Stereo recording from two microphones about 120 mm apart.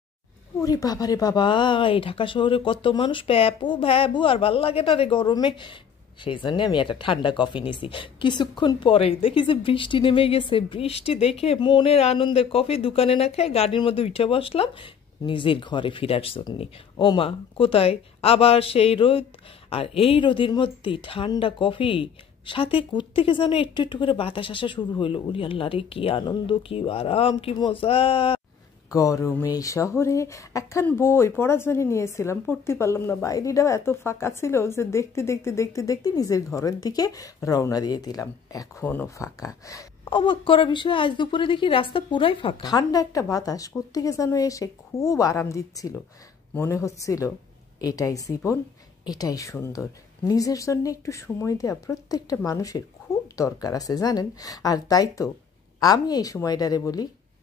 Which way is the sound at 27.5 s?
35° left (ahead or behind).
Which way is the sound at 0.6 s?
30° left (ahead or behind).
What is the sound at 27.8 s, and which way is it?
Speech, 50° left (ahead or behind).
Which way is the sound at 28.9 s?
25° left (ahead or behind).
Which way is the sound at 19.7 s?
50° left (ahead or behind).